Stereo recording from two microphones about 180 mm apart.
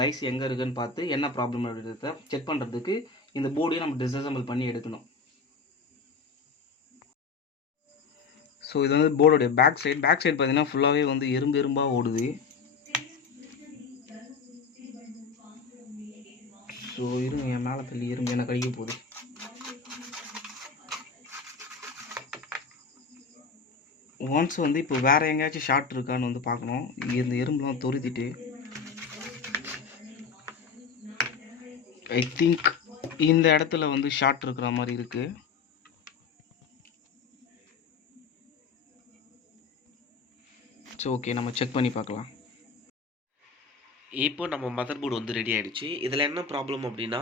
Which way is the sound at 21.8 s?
15° right (ahead or behind).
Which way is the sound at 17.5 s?
50° left (ahead or behind).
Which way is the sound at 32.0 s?
70° left (ahead or behind).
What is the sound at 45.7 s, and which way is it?
Speech, 30° right (ahead or behind).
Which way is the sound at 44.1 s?
5° right (ahead or behind).